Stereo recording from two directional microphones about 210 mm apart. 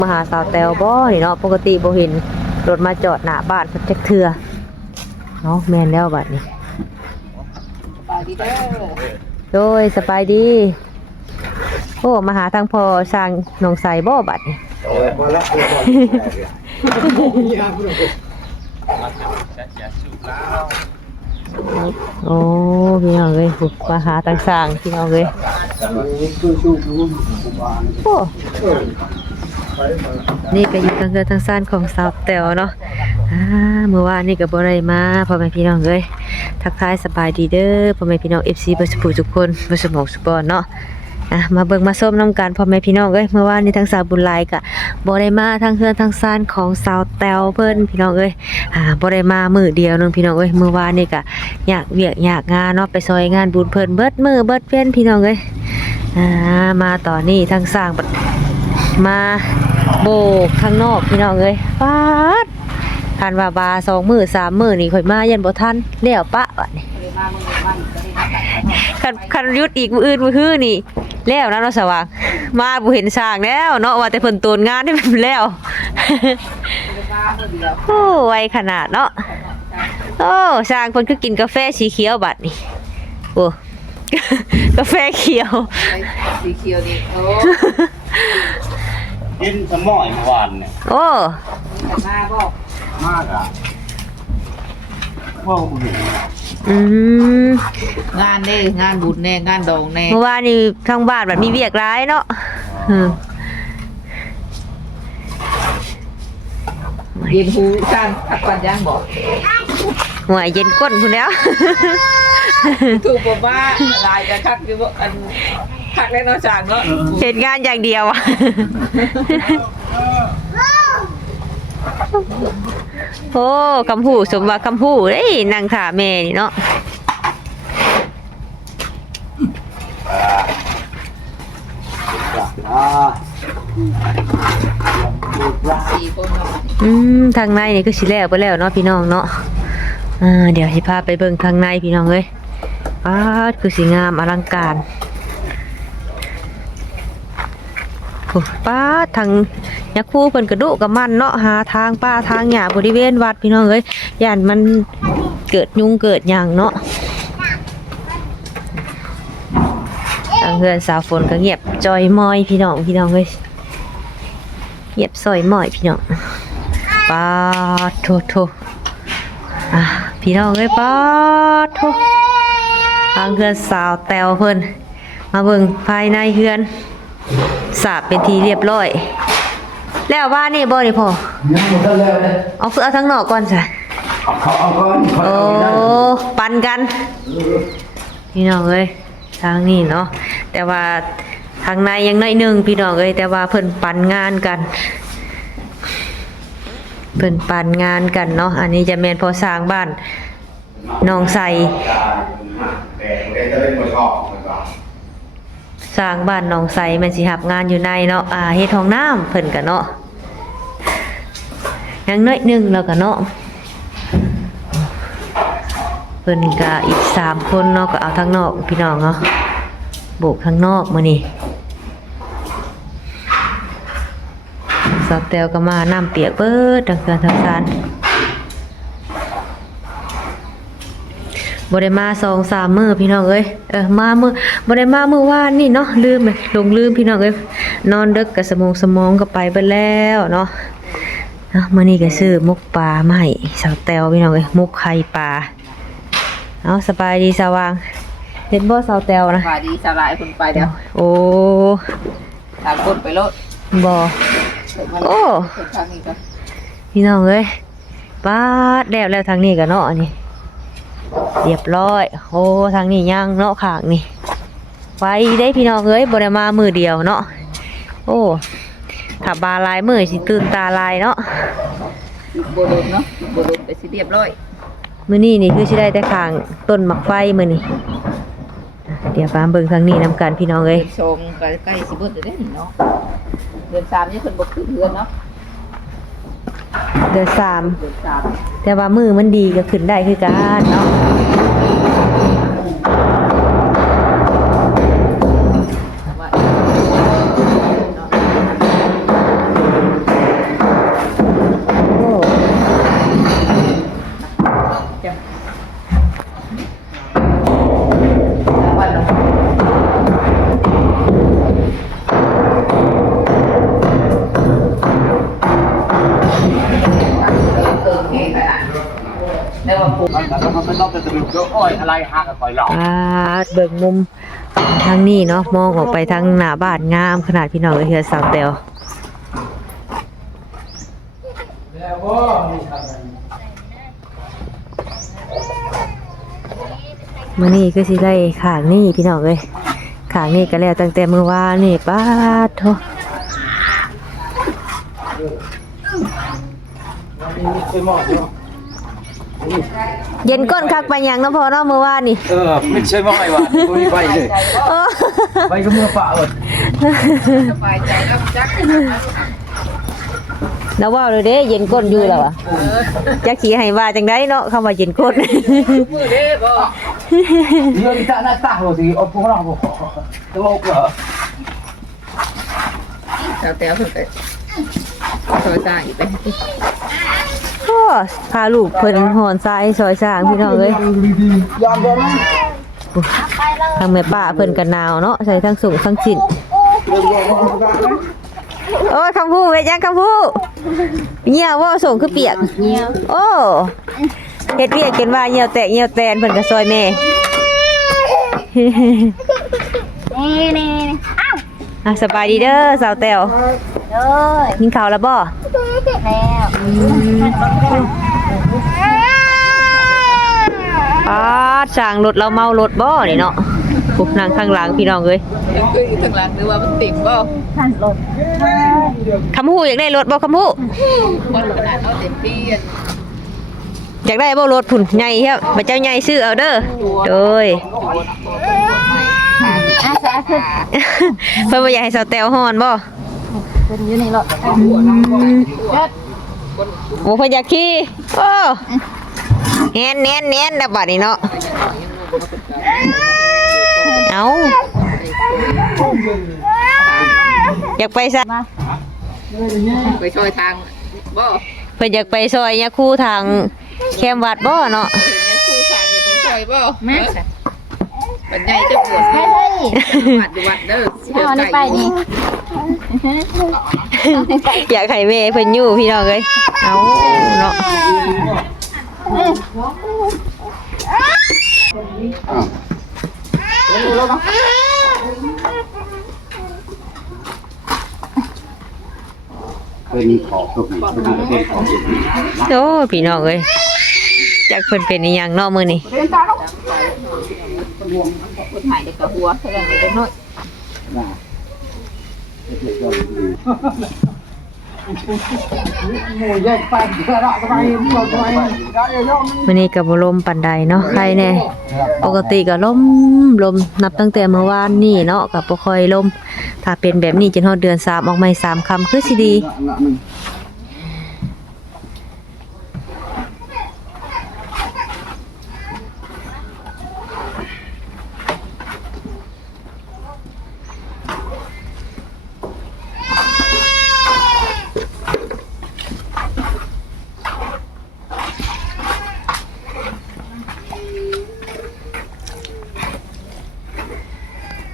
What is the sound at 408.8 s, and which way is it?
Cat, centre (ahead or behind).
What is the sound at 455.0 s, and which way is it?
Baby cry, 45° left (ahead or behind).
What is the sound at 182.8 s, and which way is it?
Speech, 10° left (ahead or behind).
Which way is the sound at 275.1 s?
5° right (ahead or behind).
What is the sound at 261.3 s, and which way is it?
Speech, 5° left (ahead or behind).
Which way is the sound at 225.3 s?
5° right (ahead or behind).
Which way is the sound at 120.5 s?
45° right (ahead or behind).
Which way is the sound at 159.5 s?
40° left (ahead or behind).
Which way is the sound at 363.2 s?
10° left (ahead or behind).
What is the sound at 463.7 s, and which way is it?
Speech, 20° left (ahead or behind).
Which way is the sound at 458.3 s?
50° left (ahead or behind).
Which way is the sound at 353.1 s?
20° left (ahead or behind).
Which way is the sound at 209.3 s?
10° left (ahead or behind).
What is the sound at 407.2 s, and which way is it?
Speech, 5° left (ahead or behind).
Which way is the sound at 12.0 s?
15° left (ahead or behind).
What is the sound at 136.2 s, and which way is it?
Speech, 25° left (ahead or behind).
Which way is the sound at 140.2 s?
10° left (ahead or behind).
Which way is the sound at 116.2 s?
55° left (ahead or behind).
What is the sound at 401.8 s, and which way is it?
Speech, centre (ahead or behind).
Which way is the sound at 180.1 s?
10° left (ahead or behind).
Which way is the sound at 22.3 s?
20° left (ahead or behind).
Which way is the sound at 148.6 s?
10° left (ahead or behind).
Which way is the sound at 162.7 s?
20° left (ahead or behind).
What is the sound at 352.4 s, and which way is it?
Speech, 5° left (ahead or behind).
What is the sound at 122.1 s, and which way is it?
Speech, 5° left (ahead or behind).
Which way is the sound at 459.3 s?
35° left (ahead or behind).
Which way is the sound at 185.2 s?
15° left (ahead or behind).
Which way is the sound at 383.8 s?
20° left (ahead or behind).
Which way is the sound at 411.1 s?
Centre (ahead or behind).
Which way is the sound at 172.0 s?
20° left (ahead or behind).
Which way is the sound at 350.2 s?
15° left (ahead or behind).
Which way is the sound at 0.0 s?
15° left (ahead or behind).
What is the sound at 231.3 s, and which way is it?
Speech, 5° right (ahead or behind).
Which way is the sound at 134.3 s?
5° right (ahead or behind).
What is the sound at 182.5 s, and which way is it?
Speech, centre (ahead or behind).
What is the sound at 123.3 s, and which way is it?
Speech, 5° left (ahead or behind).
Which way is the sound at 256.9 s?
10° left (ahead or behind).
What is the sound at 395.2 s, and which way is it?
Speech, 10° left (ahead or behind).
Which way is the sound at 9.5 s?
15° left (ahead or behind).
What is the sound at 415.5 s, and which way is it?
Speech, 35° left (ahead or behind).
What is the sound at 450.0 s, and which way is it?
Speech, 55° left (ahead or behind).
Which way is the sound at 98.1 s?
50° left (ahead or behind).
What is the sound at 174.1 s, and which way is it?
Speech, 15° left (ahead or behind).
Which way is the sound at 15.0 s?
5° left (ahead or behind).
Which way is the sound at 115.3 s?
15° left (ahead or behind).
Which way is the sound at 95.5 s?
10° left (ahead or behind).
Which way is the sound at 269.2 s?
Centre (ahead or behind).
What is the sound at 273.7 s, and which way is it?
Speech, 55° right (ahead or behind).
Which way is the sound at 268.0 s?
5° left (ahead or behind).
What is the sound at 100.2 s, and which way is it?
Speech, 10° left (ahead or behind).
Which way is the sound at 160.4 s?
15° left (ahead or behind).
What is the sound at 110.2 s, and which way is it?
Speech, 15° left (ahead or behind).